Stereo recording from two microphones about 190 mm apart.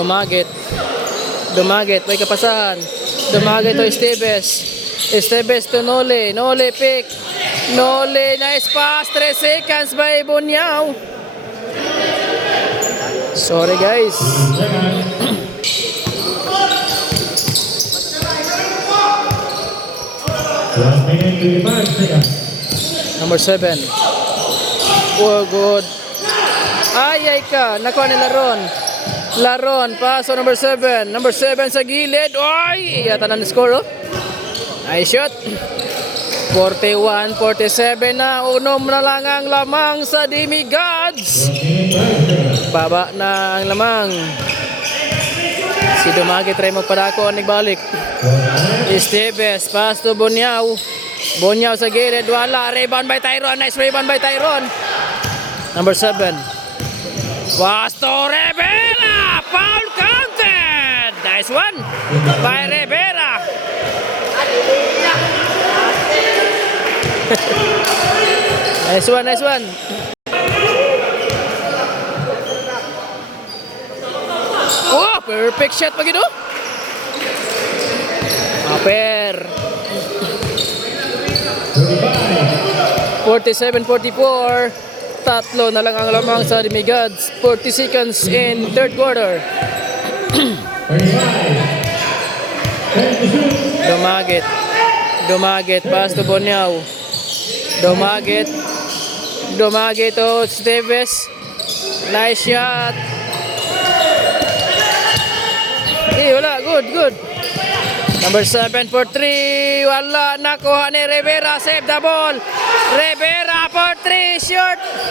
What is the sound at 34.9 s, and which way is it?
Speech, 15° left (ahead or behind).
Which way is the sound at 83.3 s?
20° left (ahead or behind).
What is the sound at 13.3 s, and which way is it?
Speech, 15° left (ahead or behind).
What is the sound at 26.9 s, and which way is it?
Speech, 15° left (ahead or behind).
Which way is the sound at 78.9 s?
15° left (ahead or behind).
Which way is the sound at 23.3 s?
15° left (ahead or behind).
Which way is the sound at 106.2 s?
10° left (ahead or behind).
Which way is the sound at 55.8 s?
10° left (ahead or behind).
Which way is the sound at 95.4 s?
15° left (ahead or behind).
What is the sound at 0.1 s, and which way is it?
Speech, 15° left (ahead or behind).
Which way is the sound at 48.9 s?
10° left (ahead or behind).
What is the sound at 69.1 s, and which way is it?
Speech, 15° left (ahead or behind).